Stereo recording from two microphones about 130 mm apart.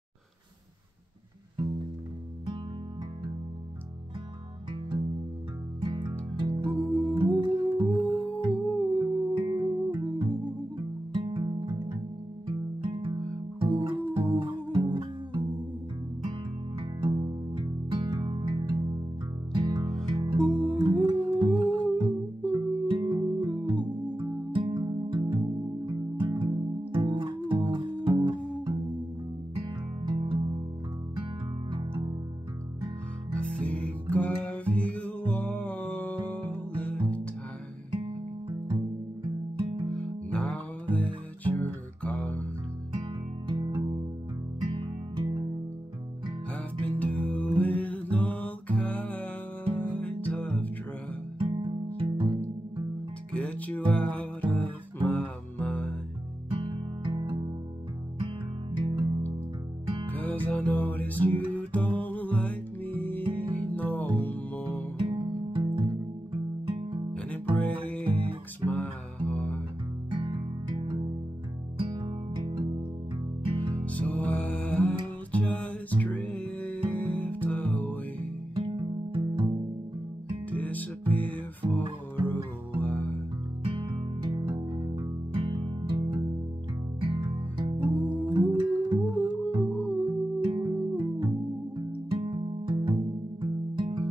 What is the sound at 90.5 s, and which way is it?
Music, 40° right (ahead or behind).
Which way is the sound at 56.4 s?
40° right (ahead or behind).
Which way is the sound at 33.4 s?
10° left (ahead or behind).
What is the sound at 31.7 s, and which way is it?
Music, 40° right (ahead or behind).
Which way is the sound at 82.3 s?
15° left (ahead or behind).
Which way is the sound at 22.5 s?
35° right (ahead or behind).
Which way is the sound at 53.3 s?
10° left (ahead or behind).